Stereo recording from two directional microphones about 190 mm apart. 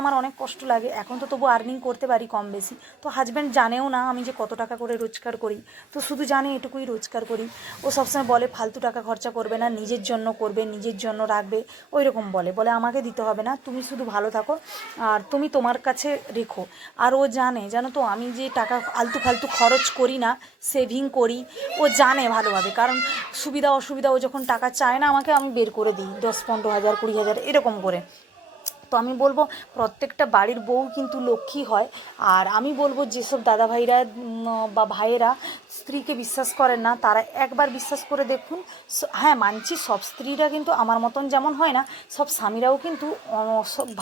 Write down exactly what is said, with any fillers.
আমার অনেক কষ্ট লাগে। এখন তো তবু আর্নিং করতে পারি কম বেশি, তো হাজব্যান্ড জানেও না আমি যে কত টাকা করে রোজগার করি, তো শুধু জানে এটুকুই রোজগার করি। ও সবসময় বলে ফালতু টাকা খরচা করবে না, নিজের জন্য করবে, নিজের জন্য রাখবে, ওই রকম বলে বলে আমাকে দিতে হবে না, তুমি শুধু ভালো থাকো আর তুমি তোমার কাছে রেখো। আর ও জানে জানো তো আমি যে টাকা আলতু ফালতু খরচ করি না, সেভিং করি, ও জানে ভালোভাবে। কারণ সুবিধা অসুবিধা ও যখন টাকা চায় না আমাকে, আমি বের করে দিই দশ পনেরো হাজার কুড়ি হাজার এরকম করে। তো আমি বলবো প্রত্যেকটা বাড়ির বউ কিন্তু লক্ষ্মী হয়। আর আমি বলবো যেসব দাদা ভাইরা বা ভাইয়েরা স্ত্রীকে বিশ্বাস করেন না, তারা একবার বিশ্বাস করে দেখুন। হ্যাঁ মানছি সব স্ত্রীরা কিন্তু আমার মতন যেমন হয় না, সব স্বামীরাও কিন্তু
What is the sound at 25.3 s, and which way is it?
A woman's voice, 20° left (ahead or behind).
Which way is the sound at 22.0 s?
5° right (ahead or behind).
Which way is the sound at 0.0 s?
Centre (ahead or behind).